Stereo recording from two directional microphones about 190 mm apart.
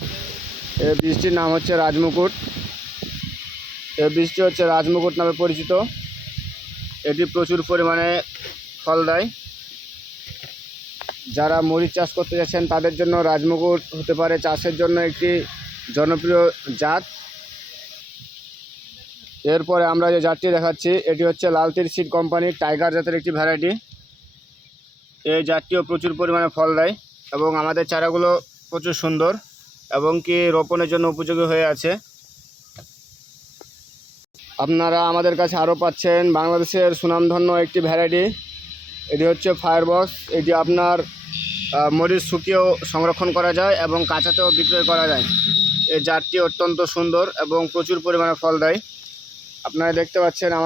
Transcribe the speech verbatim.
এই ব্রিজটির নাম হচ্ছে রাজমুকুট। এই ব্রিজটি হচ্ছে রাজমুকুট নামে পরিচিত। এটি প্রচুর পরিমাণে ফল দেয়। যারা মরিচ চাষ করতে যাচ্ছেন তাদের জন্য রাজমুকুট হতে পারে চাষের জন্য একটি জনপ্রিয় জাত। এরপরে আমরা যে জাতটি দেখাচ্ছি এটি হচ্ছে লালতির সিড কোম্পানির টাইগার জাতের একটি ভ্যারাইটি। এই জাতটিও প্রচুর পরিমাণে ফল দেয় এবং আমাদের চারাগুলো প্রচুর সুন্দর এবং কি রোপণের জন্য উপযোগী হয়ে আছে। আপনারা আমাদের কাছে আরও পাচ্ছেন বাংলাদেশের সুনামধন্য একটি ভ্যারাইটি, এটি হচ্ছে ফায়ারবক্স। এটি আপনার মরিচ শুকিয়েও সংরক্ষণ করা যায় এবং কাঁচাতেও বিক্রয় করা যায়। এই জাতটি অত্যন্ত সুন্দর এবং প্রচুর পরিমাণে ফল দেয়। আপনারা দেখতে পাচ্ছেন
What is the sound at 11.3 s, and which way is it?
Speech, 15° right (ahead or behind).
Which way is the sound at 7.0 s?
15° right (ahead or behind).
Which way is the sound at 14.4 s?
25° right (ahead or behind).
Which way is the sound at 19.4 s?
20° right (ahead or behind).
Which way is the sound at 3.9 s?
10° right (ahead or behind).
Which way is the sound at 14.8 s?
15° right (ahead or behind).